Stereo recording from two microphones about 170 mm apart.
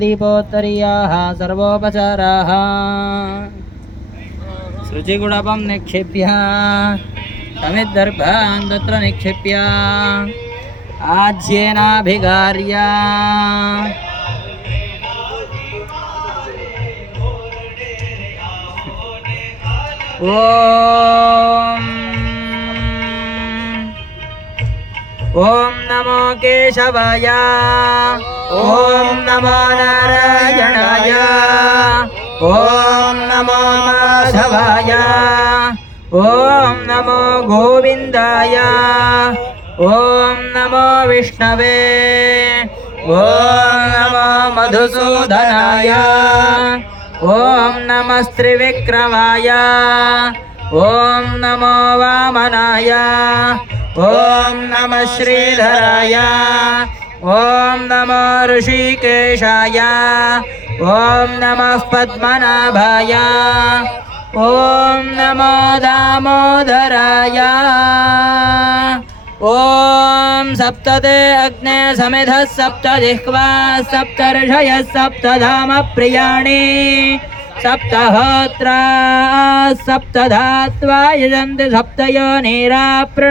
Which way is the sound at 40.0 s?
25° left (ahead or behind).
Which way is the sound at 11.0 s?
45° left (ahead or behind).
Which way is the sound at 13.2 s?
25° left (ahead or behind).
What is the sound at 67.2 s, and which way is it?
Music, 20° left (ahead or behind).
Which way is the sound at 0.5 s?
90° left.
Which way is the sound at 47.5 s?
10° left (ahead or behind).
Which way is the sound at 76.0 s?
20° left (ahead or behind).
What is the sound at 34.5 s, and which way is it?
Music, 20° left (ahead or behind).